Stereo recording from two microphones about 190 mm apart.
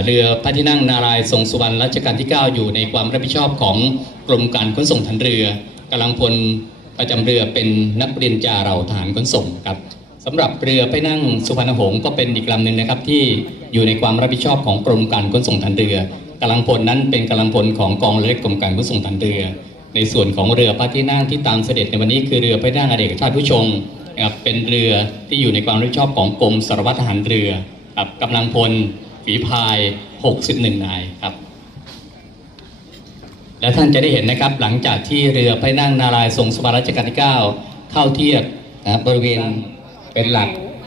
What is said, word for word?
เรือพระที่นั่งนารายณ์ทรงสุวรรณรัชกาลที่เก้าอยู่ในความรับผิดชอบของกรมการขนส่งทางเรือกำลังพลประจำเรือเป็นนักเรียนจ่าเราทหารขนส่งครับสำหรับเรือพระที่นั่งสุพรรณหงส์ก็เป็นอีกลำหนึ่งนะครับที่อยู่ในความรับผิดชอบของกรมการขนส่งทางเรือกำลังพลนั้นเป็นกำลังพลของกองเรือเล็กกรมการขนส่งทางเรือในส่วนของเรือพระที่นั่งที่ตามเสด็จในวันนี้คือเรือพระที่นั่งอเนกชาติผู้ชงนะครับเป็นเรือที่อยู่ในความรับผิดชอบของกรมสารวัตรทหารเรือกับกำลังพลฝีพายหกสิบเอ็ดนายครับและท่านจะได้เห็นนะครับหลังจากที่เรือพระที่นั่งนารายณ์ทรงสุวรรณรัชกาลที่เก้าเข้าเทียบนะครับบริเวณเป็นหลัก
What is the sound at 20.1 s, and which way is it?
A man's voice, 40° left (ahead or behind).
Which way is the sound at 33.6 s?
30° left (ahead or behind).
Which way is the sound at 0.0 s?
40° left (ahead or behind).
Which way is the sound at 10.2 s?
35° left (ahead or behind).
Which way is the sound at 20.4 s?
35° left (ahead or behind).